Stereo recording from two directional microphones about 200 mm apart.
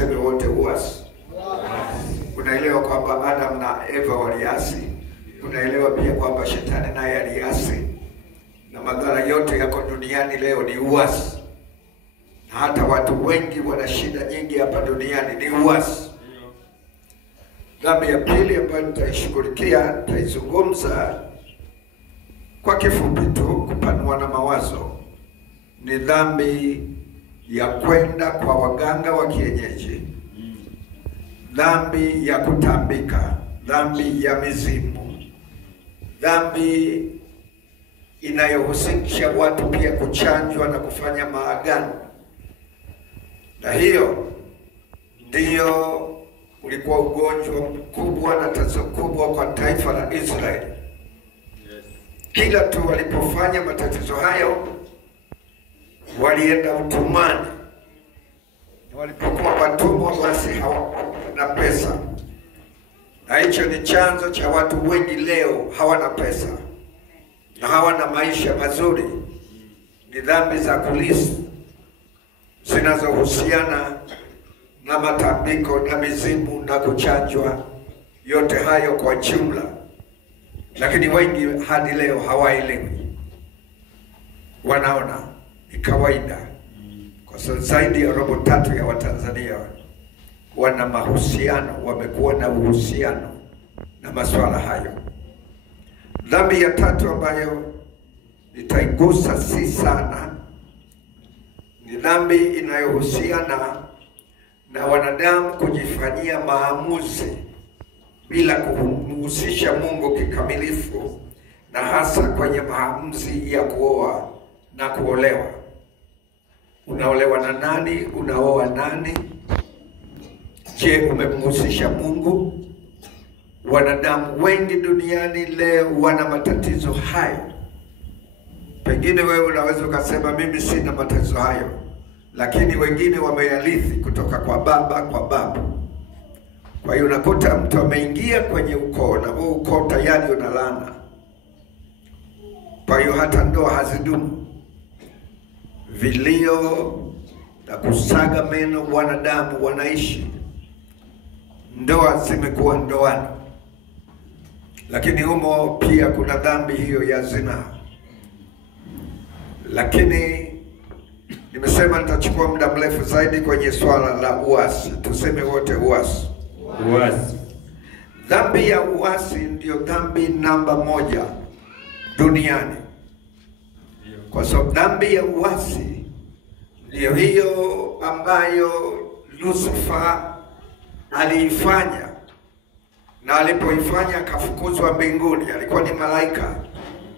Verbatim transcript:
wote uasi. Unaelewa kwamba Adam na Eva waliasi. Unaelewa pia kwamba shetani naye aliasi. Na madhara yote yako duniani leo ni uasi. Na hata watu wengi wana shida nyingi hapa duniani ni uasi. Dhambi ya pili ambayo nitaishughulikia, nitaizungumza kwa kifupi tu kupanua na mawazo, ni dhambi ya kwenda kwa waganga wa kienyeji. Dhambi ya kutambika, dhambi ya mizimu, dhambi inayohusisha watu pia kuchanjwa na kufanya maagano. Na hiyo ndiyo ulikuwa ugonjwa mkubwa na tatizo kubwa kwa taifa la Israeli. Kila tu walipofanya matatizo hayo, walienda utumani. Walipokuwa watumwa basi hawana pesa. Na hicho ni chanzo cha watu wengi leo hawana pesa na hawana maisha mazuri. Ni dhambi za kulisi zinazohusiana na matambiko na mizimu na kuchanjwa, yote hayo kwa jumla. Lakini wengi hadi leo hawaelewi. Wanaona ni kawaida. Kwa sababu zaidi ya robo tatu ya Watanzania wana mahusiano, wamekuwa na uhusiano na masuala hayo. Dhambi ya tatu ambayo nitaigusa si sana, ni dhambi inayohusiana na wanadamu kujifanyia maamuzi bila kumhusisha Mungu kikamilifu, na hasa kwenye maamuzi ya kuoa na kuolewa. Unaolewa na nani? Unaoa nani? Je, umemhusisha Mungu? Wanadamu wengi duniani leo wana matatizo hayo. Pengine wewe unaweza ukasema mimi sina matatizo hayo, lakini wengine wameyarithi kutoka kwa baba kwa babu. Kwa hiyo unakuta mtu ameingia kwenye ukoo na huo ukoo tayari una laana. Kwa hiyo hata ndoa hazidumu. Vilio na kusaga meno wanadamu wanaishi. Ndoa zimekuwa ndoano. Lakini humo pia kuna dhambi hiyo ya zina. Lakini nimesema nitachukua muda mrefu zaidi kwenye swala la uasi. Tuseme wote uasi. Uasi. Dhambi ya uasi ndio dhambi namba moja duniani. Kwa sababu dhambi ya uasi ndio hiyo ambayo Lucifer aliifanya, na alipoifanya akafukuzwa mbinguni. Alikuwa ni malaika,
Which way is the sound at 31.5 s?
50° left (ahead or behind).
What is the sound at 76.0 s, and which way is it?
A man's voice, 50° left (ahead or behind).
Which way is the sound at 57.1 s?
45° left (ahead or behind).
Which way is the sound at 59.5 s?
50° left (ahead or behind).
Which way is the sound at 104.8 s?
50° left (ahead or behind).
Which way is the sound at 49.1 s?
50° left (ahead or behind).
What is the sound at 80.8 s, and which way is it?
A man's voice, 50° left (ahead or behind).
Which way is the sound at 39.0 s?
50° left (ahead or behind).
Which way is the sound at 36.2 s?
50° left (ahead or behind).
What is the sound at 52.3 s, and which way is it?
A man's voice, 50° left (ahead or behind).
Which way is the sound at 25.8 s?
50° left (ahead or behind).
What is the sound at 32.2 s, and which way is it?
A man's voice, 50° left (ahead or behind).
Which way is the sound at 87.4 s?
50° left (ahead or behind).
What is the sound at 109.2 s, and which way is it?
A man's voice, 50° left (ahead or behind).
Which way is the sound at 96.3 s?
50° left (ahead or behind).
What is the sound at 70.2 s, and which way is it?
A man's voice, 50° left (ahead or behind).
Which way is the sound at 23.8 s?
50° left (ahead or behind).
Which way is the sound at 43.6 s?
50° left (ahead or behind).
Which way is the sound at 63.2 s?
50° left (ahead or behind).